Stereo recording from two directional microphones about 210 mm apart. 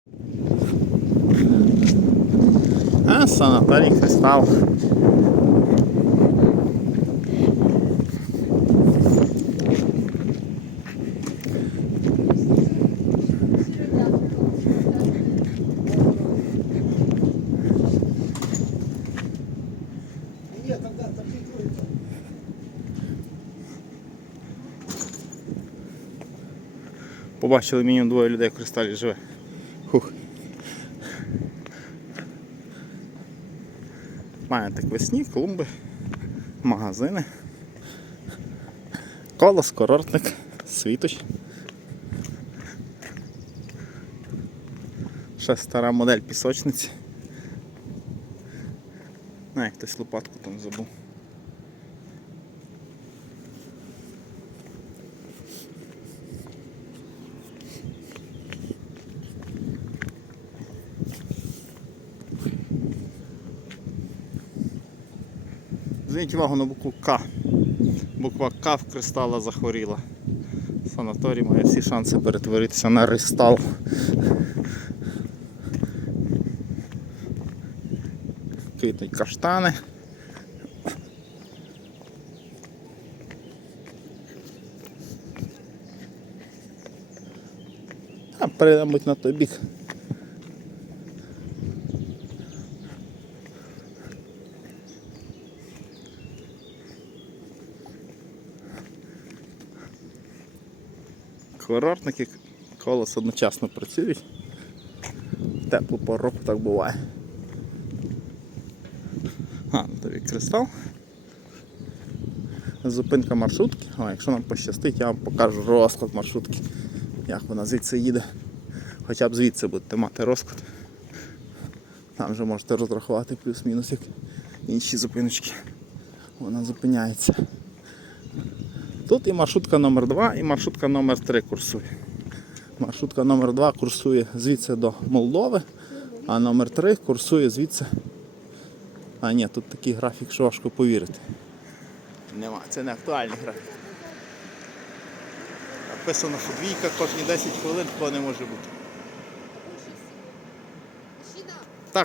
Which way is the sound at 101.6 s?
10° right (ahead or behind).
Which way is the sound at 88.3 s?
15° right (ahead or behind).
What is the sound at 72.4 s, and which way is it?
Speech, centre (ahead or behind).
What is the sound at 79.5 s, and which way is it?
Speech, 10° left (ahead or behind).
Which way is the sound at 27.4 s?
10° right (ahead or behind).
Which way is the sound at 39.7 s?
30° right (ahead or behind).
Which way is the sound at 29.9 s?
40° right (ahead or behind).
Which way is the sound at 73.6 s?
15° right (ahead or behind).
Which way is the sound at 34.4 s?
10° right (ahead or behind).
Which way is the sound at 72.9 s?
15° right (ahead or behind).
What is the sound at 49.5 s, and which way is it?
Speech, 15° right (ahead or behind).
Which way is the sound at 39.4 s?
15° right (ahead or behind).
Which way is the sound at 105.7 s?
15° right (ahead or behind).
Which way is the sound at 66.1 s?
15° right (ahead or behind).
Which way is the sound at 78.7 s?
25° right (ahead or behind).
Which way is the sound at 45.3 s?
20° right (ahead or behind).